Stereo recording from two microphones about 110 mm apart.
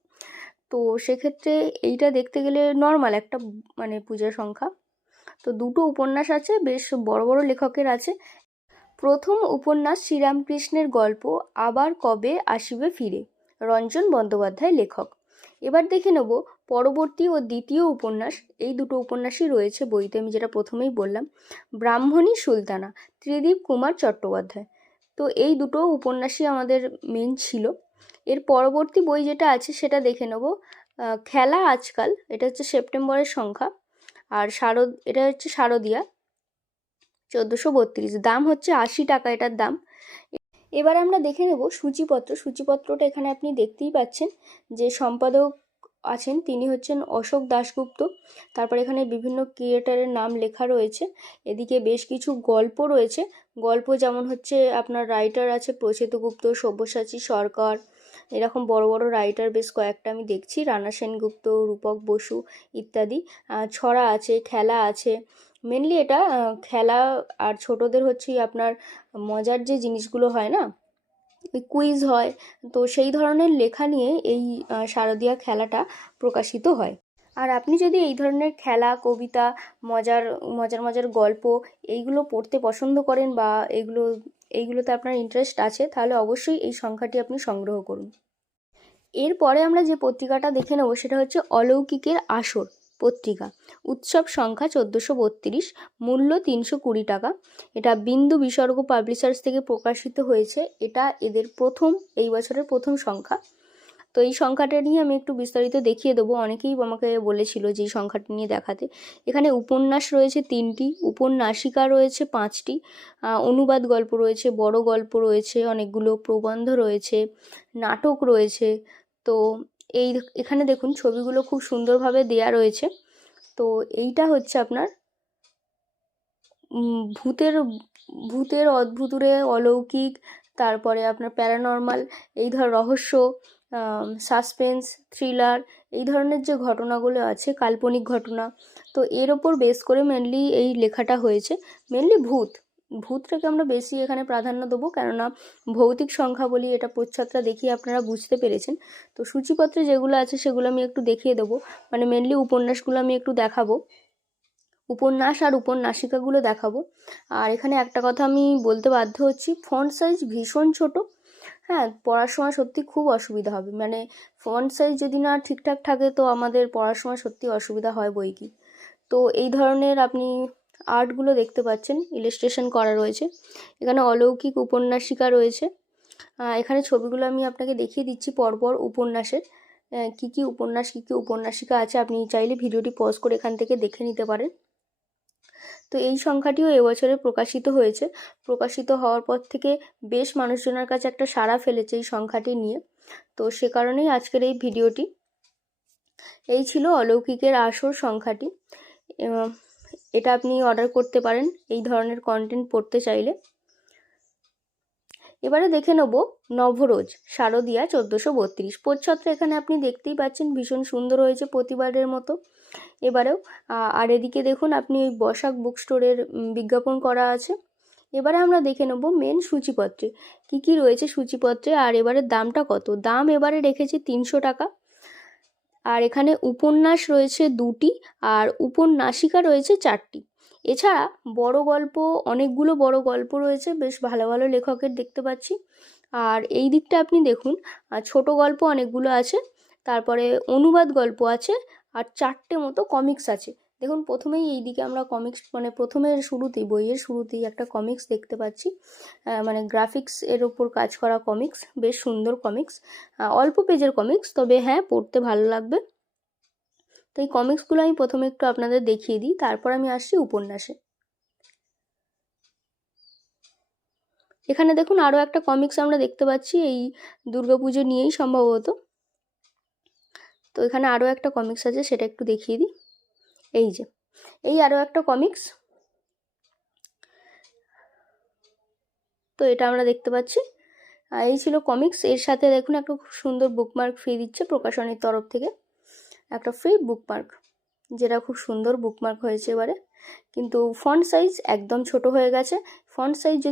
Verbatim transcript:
তো সেক্ষেত্রে এইটা দেখতে গেলে নর্মাল একটা মানে পূজার সংখ্যা। তো দুটো উপন্যাস আছে, বেশ বড় বড় লেখকের আছে। প্রথম উপন্যাস শ্রীরামকৃষ্ণের গল্প আবার কবে আসিবে ফিরে, রঞ্জন বন্দ্যোপাধ্যায় লেখক। এবার দেখে নেব পরবর্তী ও দ্বিতীয় উপন্যাস। এই দুটো উপন্যাসই রয়েছে বইতে, আমি যেটা প্রথমেই বললাম, ব্রাহ্মণী সুলতানা, ত্রিদীপ কুমার চট্টোপাধ্যায়। তো এই দুটো উপন্যাসই আমাদের মেন ছিল। এর পরবর্তী বই যেটা আছে সেটা দেখে নেব খেলা আজকাল, এটা হচ্ছে সেপ্টেম্বরের সংখ্যা, আর শারদ এটা হচ্ছে শারদিয়া চোদ্দোশো বত্রিশ, দাম হচ্ছে আশি টাকা এটার দাম। এবার আমরা দেখে নেব সূচিপত্র। সূচিপত্রটা এখানে আপনি দেখতেই পাচ্ছেন যে সম্পাদক আছেন তিনি হচ্ছেন অশোক দাশগুপ্ত। তারপর এখানে বিভিন্ন ক্রিয়েটারের নাম লেখা রয়েছে। এদিকে বেশ কিছু গল্প রয়েছে। গল্প যেমন হচ্ছে আপনার রাইটার আছে প্রচেতগুপ্ত, সব্যসাচী সরকার, এরকম বড় বড় রাইটার বেশ কয়েকটা আমি দেখছি, রানা সেনগুপ্ত, রূপক বসু ইত্যাদি। ছড়া আছে, খেলা আছে। মেনলি এটা খেলা আর ছোটদের হচ্ছে আপনার মজার যে জিনিসগুলো হয় না, ওই কুইজ হয়, তো সেই ধরনের লেখা নিয়ে এই শারদিয়া খেলাটা প্রকাশিত হয়। আর আপনি যদি এই ধরনের খেলা, কবিতা, মজার মজার মজার গল্প এইগুলো পড়তে পছন্দ করেন বা এইগুলো এইগুলোতে আপনার ইন্টারেস্ট আছে, তাহলে অবশ্যই এই সংখ্যাটি আপনি সংগ্রহ করুন। এরপরে আমরা যে পত্রিকাটা দেখে নেব সেটা হচ্ছে অলৌকিকের আসর পত্রিকা, উৎসব সংখ্যা চোদ্দোশো বত্রিশ, মূল্য তিনশো কুড়ি টাকা। এটা বিন্দু বিসর্গ পাবলিশার্স থেকে প্রকাশিত হয়েছে। এটা এদের প্রথম, এই বছরের প্রথম সংখ্যা। তো এই সংখ্যাটা নিয়ে আমি একটু বিস্তারিত দেখিয়ে দেবো। অনেকেই আমাকে বলেছিল যে এই সংখ্যাটি নিয়ে দেখাতে। এখানে উপন্যাস রয়েছে তিনটি, উপন্যাসিকা রয়েছে পাঁচটি, অনুবাদ গল্প রয়েছে, বড় গল্প রয়েছে অনেকগুলো, প্রবন্ধ রয়েছে, নাটক রয়েছে। তো এই এখানে দেখুন ছবিগুলো খুব সুন্দরভাবে দেয়া রয়েছে। তো এইটা হচ্ছে আপনার ভূতের ভূতের অদ্ভুতুরে অলৌকিক, তারপরে আপনার প্যারানর্মাল, এই ধর রহস্য, সাসপেন্স, থ্রিলার, এই ধরনের যে ঘটনাগুলো আছে, কাল্পনিক ঘটনা, তো এর ওপর বেস করে মেনলি এই লেখাটা হয়েছে। মেনলি ভূত ভূতটাকে আমরা বেশি এখানে প্রাধান্য দেবো, কেননা ভৌতিক সংখ্যা বলি, এটা প্রচ্ছদটা দেখিয়ে আপনারা বুঝতে পেরেছেন। তো সূচিপত্রে যেগুলো আছে সেগুলো আমি একটু দেখিয়ে দেবো, মানে মেনলি উপন্যাসগুলো আমি একটু দেখাবো, উপন্যাস আর উপন্যাসিকাগুলো দেখাবো। আর এখানে একটা কথা আমি বলতে বাধ্য হচ্ছি, ফন্ট সাইজ ভীষণ ছোট। হ্যাঁ, পড়ার সময় সত্যি খুব অসুবিধা হবে, মানে ফন্ট সাইজ যদি না ঠিকঠাক থাকে তো আমাদের পড়ার সময় সত্যি অসুবিধা হয় বই কি। তো এই ধরনের আপনি আর্টগুলো দেখতে পাচ্ছেন, ইলাস্ট্রেশন করা রয়েছে। এখানে অলৌকিক উপন্যাসিকা রয়েছে। এখানে ছবিগুলো আমি আপনাকে দেখিয়ে দিচ্ছি পরপর উপন্যাসের কি কি উপন্যাস, কি কি উপন্যাসিকা আছে। আপনি চাইলে ভিডিওটি পজ করে এখান থেকে দেখে নিতে পারেন। তো এই সংখ্যাটিও এবছরে প্রকাশিত হয়েছে। প্রকাশিত হওয়ার পর থেকে বেশ মানুষজনের কাছে একটা সাড়া ফেলেছে এই সংখ্যাটি নিয়ে। তো সে কারণেই আজকের এই ভিডিওটি। এই ছিল অলৌকিকের আসর সংখ্যাটি। এটা আপনি অর্ডার করতে পারেন এই ধরনের কন্টেন্ট পড়তে চাইলে। এবারে দেখে নেব নভরোজ শারদিয়া চোদ্দোশো বত্রিশ। প্রচ্ছদটা এখানে আপনি দেখতেই পাচ্ছেন, ভীষণ সুন্দর হয়েছে প্রতিবারের মতো এবারেও। আর এদিকে দেখুন আপনি ওই বসাক বুক স্টোরের বিজ্ঞাপন করা আছে। এবারে আমরা দেখে নেব মেন সূচিপত্রে কি কি রয়েছে সূচিপত্রে, আর এবারে দামটা কত। দাম এবারে রেখেছে তিনশো টাকা। আর এখানে উপন্যাস রয়েছে দুটি আর উপন্যাসিকা রয়েছে চারটি। এছাড়া বড় গল্প, অনেকগুলো বড় গল্প রয়েছে, বেশ ভালো ভালো লেখকের দেখতে পাচ্ছি। আর এই দিকটা আপনি দেখুন ছোট গল্প অনেকগুলো আছে, তারপরে অনুবাদ গল্প আছে, আর চারটে মতো কমিক্স আছে। দেখুন প্রথমেই এই দিকে আমরা কমিক্স, মানে প্রথমের শুরুতেই, বইয়ের শুরুতেই একটা কমিক্স দেখতে পাচ্ছি, মানে গ্রাফিক্স এর ওপর কাজ করা কমিক্স, বেশ সুন্দর কমিক্স, অল্প পেজের কমিক্স, তবে হ্যাঁ পড়তে ভালো লাগবে। তো এই কমিক্সগুলো আমি প্রথমে একটু আপনাদের দেখিয়ে দিই, তারপর আমি আসছি উপন্যাসে। এখানে দেখুন আরও একটা কমিক্স আমরা দেখতে পাচ্ছি, এই দুর্গাপুজো নিয়েই সম্ভবত। তো এখানে আরও একটা কমিক্স আছে, সেটা একটু দেখিয়ে দিই। এই যে এই আরও একটা কমিক্স, তো এটা আমরা দেখতে পাচ্ছি। এই ছিল কমিক্স। এর সাথে দেখুন একটা খুব সুন্দর বুকমার্ক ফ্রি দিচ্ছে প্রকাশনীর তরফ থেকে, একটা ফ্রি বুকমার্ক, যেটা খুব সুন্দর বুকমার্ক হয়েছে এবারে। কিন্তু ফন্ট সাইজ একদম ছোট হয়ে গেছে। Font size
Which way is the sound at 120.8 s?
25° right (ahead or behind).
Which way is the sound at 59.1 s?
90° right.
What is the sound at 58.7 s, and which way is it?
Speech, 75° right (ahead or behind).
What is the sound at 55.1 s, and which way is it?
Speech, 90° right.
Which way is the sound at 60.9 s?
30° right (ahead or behind).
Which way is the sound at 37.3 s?
5° left (ahead or behind).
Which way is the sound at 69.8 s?
90° right.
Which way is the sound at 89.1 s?
35° right (ahead or behind).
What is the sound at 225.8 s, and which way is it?
Speech, 15° right (ahead or behind).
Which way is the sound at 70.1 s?
75° right (ahead or behind).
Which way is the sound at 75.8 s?
30° right (ahead or behind).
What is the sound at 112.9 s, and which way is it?
Speech, 5° right (ahead or behind).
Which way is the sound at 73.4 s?
90° right.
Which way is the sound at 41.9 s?
90° right.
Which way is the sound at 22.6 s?
10° right (ahead or behind).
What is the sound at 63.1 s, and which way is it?
Speech, 90° right.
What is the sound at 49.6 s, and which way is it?
Speech, 90° right.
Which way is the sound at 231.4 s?
20° right (ahead or behind).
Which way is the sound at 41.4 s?
30° right (ahead or behind).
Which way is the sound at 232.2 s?
5° right (ahead or behind).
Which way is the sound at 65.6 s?
90° right.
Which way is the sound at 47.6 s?
25° right (ahead or behind).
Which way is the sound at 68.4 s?
75° right (ahead or behind).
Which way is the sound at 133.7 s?
20° right (ahead or behind).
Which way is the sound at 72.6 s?
70° right (ahead or behind).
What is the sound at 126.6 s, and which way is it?
Speech, centre (ahead or behind).